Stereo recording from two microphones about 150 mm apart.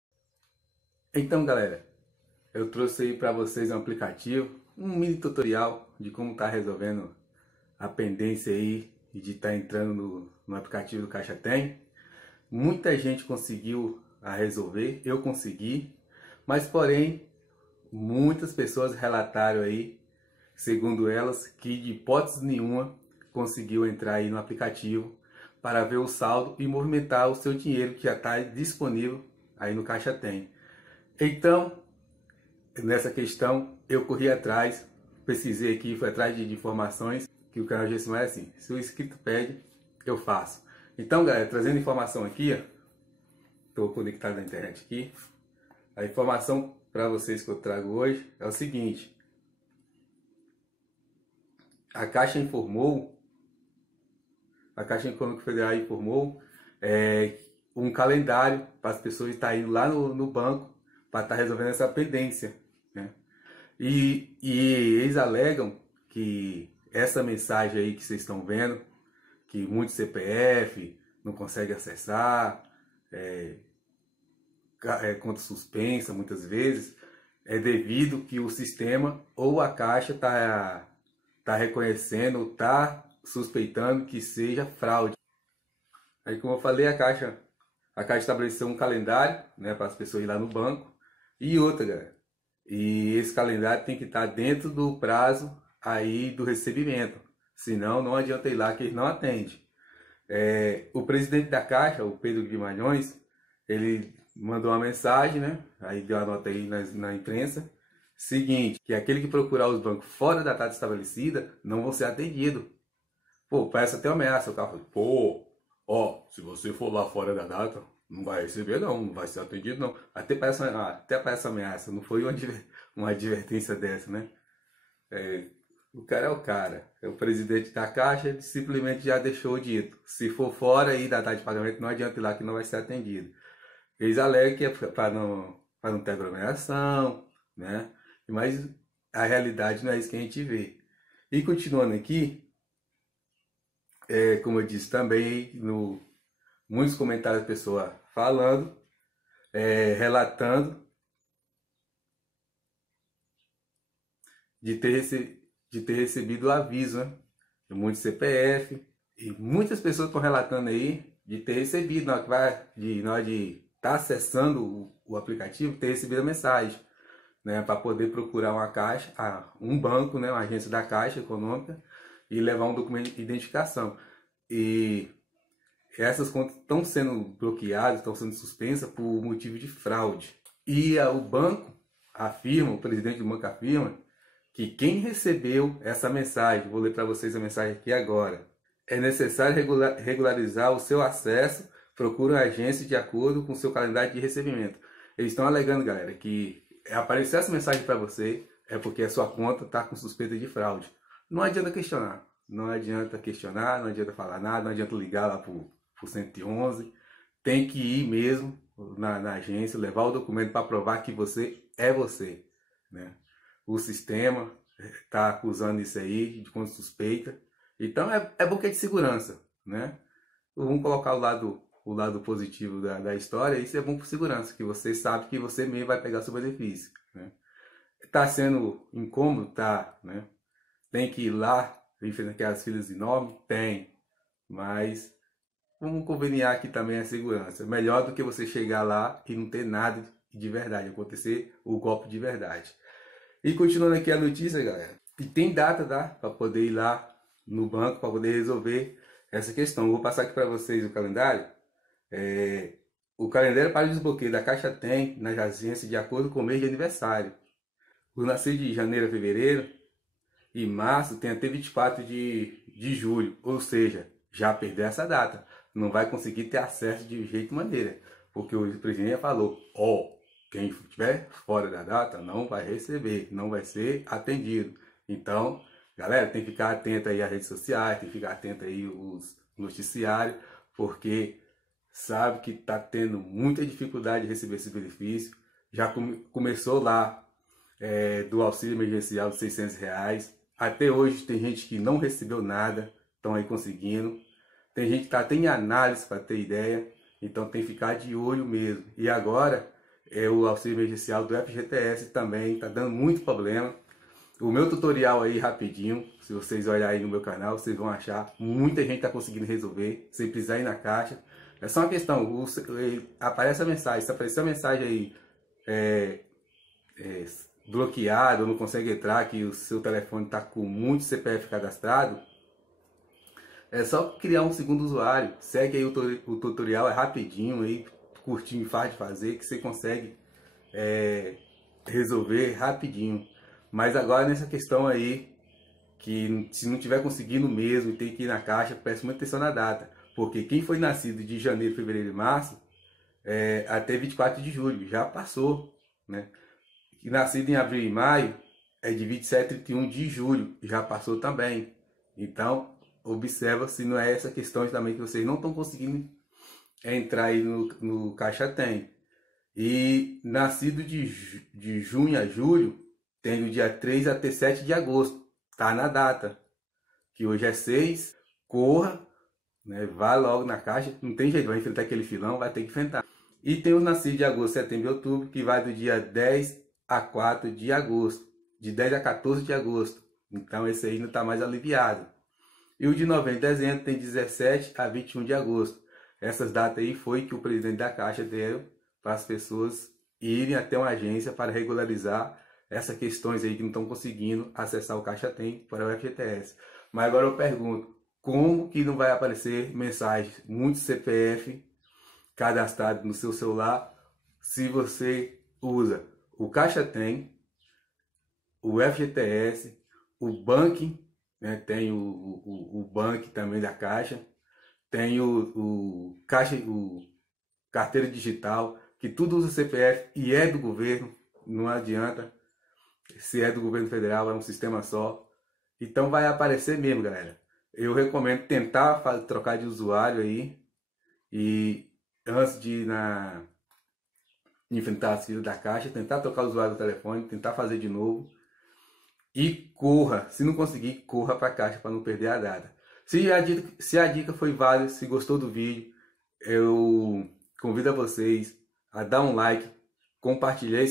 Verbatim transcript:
Então, galera, eu trouxe aí para vocês um aplicativo, um mini tutorial de como tá resolvendo a pendência aí de estar tá entrando no, no aplicativo do Caixa Tem. Muita gente conseguiu a resolver, eu consegui, mas porém muitas pessoas relataram aí, segundo elas, que de hipótese nenhuma conseguiu entrar aí no aplicativo para ver o saldo e movimentar o seu dinheiro que já está disponível aí no Caixa Tem. Então, nessa questão, eu corri atrás, pesquisei aqui, fui atrás de, de informações, que o canal Gessimar é assim, se o inscrito pede, eu faço. Então, galera, trazendo informação aqui, estou conectado na internet aqui, a informação para vocês que eu trago hoje é o seguinte: a Caixa informou, a Caixa Econômica Federal informou é, um calendário para as pessoas estarem indo lá no, no banco para estar resolvendo essa pendência, né? E, e eles alegam que essa mensagem aí que vocês estão vendo, que muitos C P F não conseguem acessar, é, é, conta suspensa muitas vezes, é devido que o sistema ou a Caixa está tá reconhecendo, está suspeitando que seja fraude. Aí, como eu falei, a Caixa, a Caixa estabeleceu um calendário, né, para as pessoas ir lá no banco. E outra, galera, e esse calendário tem que estar dentro do prazo aí do recebimento, senão não adianta ir lá que ele não atende. É, o presidente da Caixa, o Pedro Guimarães, ele mandou uma mensagem, né, aí deu a nota aí na, na imprensa, seguinte, que aquele que procurar os bancos fora da data estabelecida não vão ser atendidos. Pô, parece até uma ameaça. O cara falou, pô, ó, se você for lá fora da data, não vai receber não, não vai ser atendido não. Até parece uma, até parece uma ameaça, não foi uma, uma advertência dessa, né? É, o cara é o cara, é o presidente da Caixa, ele simplesmente já deixou dito. Se for fora aí da data de pagamento, não adianta ir lá que não vai ser atendido. Eles alegam que é para não, para não ter aglomeração, né? Mas a realidade não é isso que a gente vê. E continuando aqui, é, como eu disse também, no, muitos comentários da pessoa falando, é, relatando de ter, rece, de ter recebido o aviso, né, de muitos C P F, e muitas pessoas estão relatando aí de ter recebido, na hora de na hora de estar tá acessando o, o aplicativo, ter recebido a mensagem, né, para poder procurar uma caixa, um banco, né, uma agência da Caixa Econômica, e levar um documento de identificação. E essas contas estão sendo bloqueadas, estão sendo suspensas por motivo de fraude. E a, o banco afirma, o presidente do banco afirma, que quem recebeu essa mensagem, vou ler para vocês a mensagem aqui agora, é necessário regular, regularizar o seu acesso, procura uma agência de acordo com o seu calendário de recebimento. Eles estão alegando, galera, que aparecer essa mensagem para você é porque a sua conta está com suspeita de fraude. Não adianta questionar, não adianta questionar, não adianta falar nada, não adianta ligar lá para o cento e onze, tem que ir mesmo na, na agência, levar o documento para provar que você é você, né? O sistema está acusando isso aí de conta suspeita, então é, é buquê de segurança, né? Vamos colocar o lado, o lado positivo da, da história, isso é bom por segurança, que você sabe que você mesmo vai pegar seu benefício, né? Tá sendo incômodo? Tá, né? Tem que ir lá, enfrentar aquelas filas enormes? Tem. Mas vamos conveniar que também é segurança. Melhor do que você chegar lá e não ter nada de verdade, acontecer o golpe de verdade. E continuando aqui a notícia, galera. E tem data, tá? Para poder ir lá no banco, para poder resolver essa questão. Eu vou passar aqui para vocês o calendário. É, o calendário para desbloqueio da Caixa tem nas agências de acordo com o mês de aniversário. O nascer de janeiro a fevereiro e março tem até vinte e quatro de, de julho. Ou seja, já perdeu essa data. Não vai conseguir ter acesso de jeito maneira. Porque o presidente já falou, ó, oh, quem estiver fora da data não vai receber, não vai ser atendido. Então, galera, tem que ficar atento aí às redes sociais, tem que ficar atento aí aos noticiários, porque sabe que está tendo muita dificuldade de receber esse benefício. Já come, começou lá é, do auxílio emergencial de seiscentos reais. Até hoje tem gente que não recebeu nada, estão aí conseguindo. Tem gente que está até em análise para ter ideia, então tem que ficar de olho mesmo. E agora, é, o auxílio emergencial do F G T S também está dando muito problema. O meu tutorial aí rapidinho, se vocês olharem aí no meu canal, vocês vão achar. Muita gente está conseguindo resolver, sem precisar ir na caixa. É só uma questão, o, aparece a mensagem, se aparecer a mensagem aí é, é, bloqueado, não consegue entrar, que o seu telefone está com muito C P F cadastrado, é só criar um segundo usuário. Segue aí o, o tutorial, é rapidinho, aí, curtinho e fácil de fazer, que você consegue é, resolver rapidinho. Mas agora nessa questão aí, que se não tiver conseguindo mesmo e tem que ir na caixa, preste muita atenção na data. Porque quem foi nascido de janeiro, fevereiro e março, é, até vinte e quatro de julho, já passou, né? E nascido em abril e maio, é de vinte e sete a trinta e um de julho, já passou também. Então, observa se não é essa questão também que vocês não estão conseguindo entrar aí no, no Caixa Tem. E nascido de, de junho a julho, tem do dia três até sete de agosto, tá na data, que hoje é seis, corra, né, vai logo na caixa, não tem jeito, vai enfrentar aquele filão, vai ter que enfrentar. E tem os nascidos de agosto, setembro e outubro, que vai do dia dez a quatro de agosto, de dez a quatorze de agosto, então esse aí não está mais aliviado. E o de novembro e dezembro tem dezessete a vinte e um de agosto. Essas datas aí foi que o presidente da Caixa deu para as pessoas irem até uma agência para regularizar essas questões aí que não estão conseguindo acessar o Caixa Tem para o F G T S. Mas agora eu pergunto, como que não vai aparecer mensagem, muito C P F cadastrado no seu celular, se você usa o Caixa Tem, o F G T S, o Banking, né, tem o, o, o Banking também da Caixa, tem o, o, Caixa, o Carteira Digital, que tudo usa C P F e é do governo, não adianta. Se é do governo federal, é um sistema só. Então vai aparecer mesmo, galera. Eu recomendo tentar fazer, trocar de usuário aí. E antes de ir na, enfrentar as filas da Caixa, tentar trocar o usuário do telefone, tentar fazer de novo. E corra. Se não conseguir, corra para a Caixa para não perder a data. Se a, dica, se a dica foi válida, se gostou do vídeo, eu convido a vocês a dar um like, compartilhar esse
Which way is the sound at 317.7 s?
15° left (ahead or behind).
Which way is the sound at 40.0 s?
15° left (ahead or behind).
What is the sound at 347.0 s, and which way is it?
Speech, 15° left (ahead or behind).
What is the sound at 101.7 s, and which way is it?
Speech, 15° left (ahead or behind).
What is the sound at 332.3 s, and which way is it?
Speech, 15° left (ahead or behind).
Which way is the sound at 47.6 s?
15° left (ahead or behind).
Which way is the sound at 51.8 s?
15° left (ahead or behind).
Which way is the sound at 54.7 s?
20° left (ahead or behind).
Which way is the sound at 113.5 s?
15° left (ahead or behind).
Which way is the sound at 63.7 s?
15° left (ahead or behind).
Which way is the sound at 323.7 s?
20° left (ahead or behind).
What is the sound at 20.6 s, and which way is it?
Speech, 5° left (ahead or behind).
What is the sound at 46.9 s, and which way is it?
Speech, 15° left (ahead or behind).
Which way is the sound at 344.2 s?
10° left (ahead or behind).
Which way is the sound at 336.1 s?
15° left (ahead or behind).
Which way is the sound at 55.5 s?
5° left (ahead or behind).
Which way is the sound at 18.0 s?
20° left (ahead or behind).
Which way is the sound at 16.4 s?
20° left (ahead or behind).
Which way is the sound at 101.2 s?
Centre (ahead or behind).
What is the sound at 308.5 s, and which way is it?
Speech, 10° left (ahead or behind).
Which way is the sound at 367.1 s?
15° left (ahead or behind).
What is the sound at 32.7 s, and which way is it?
Speech, 15° left (ahead or behind).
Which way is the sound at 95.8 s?
15° left (ahead or behind).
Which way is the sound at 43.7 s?
15° left (ahead or behind).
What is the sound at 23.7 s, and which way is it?
Speech, 15° left (ahead or behind).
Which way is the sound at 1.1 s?
10° left (ahead or behind).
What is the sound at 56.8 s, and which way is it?
Speech, 20° left (ahead or behind).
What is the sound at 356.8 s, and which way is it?
Speech, 20° left (ahead or behind).